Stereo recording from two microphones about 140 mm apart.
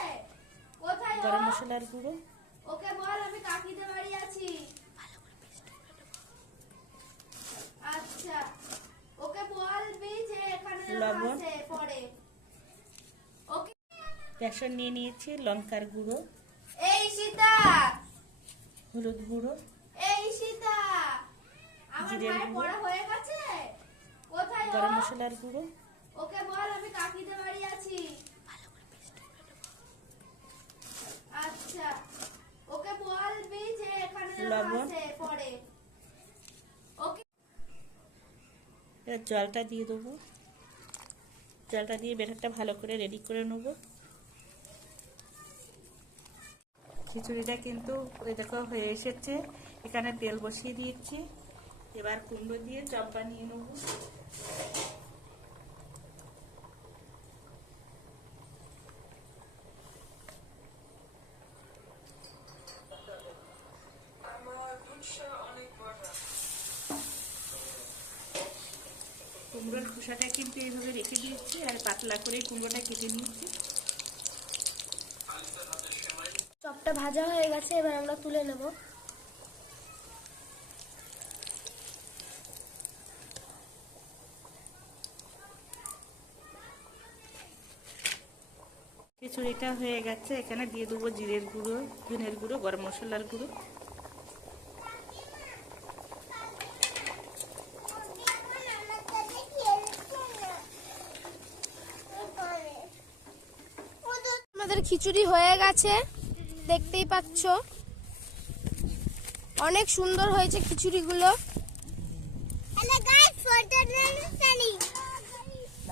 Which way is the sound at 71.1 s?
Centre (ahead or behind).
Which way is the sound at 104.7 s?
20° right (ahead or behind).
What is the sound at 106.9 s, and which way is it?
Speech, centre (ahead or behind).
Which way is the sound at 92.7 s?
Centre (ahead or behind).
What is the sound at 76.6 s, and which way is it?
Speech, 15° left (ahead or behind).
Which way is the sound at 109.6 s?
Centre (ahead or behind).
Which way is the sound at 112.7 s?
50° left (ahead or behind).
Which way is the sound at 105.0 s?
Centre (ahead or behind).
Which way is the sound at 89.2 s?
10° left (ahead or behind).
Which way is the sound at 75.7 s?
5° right (ahead or behind).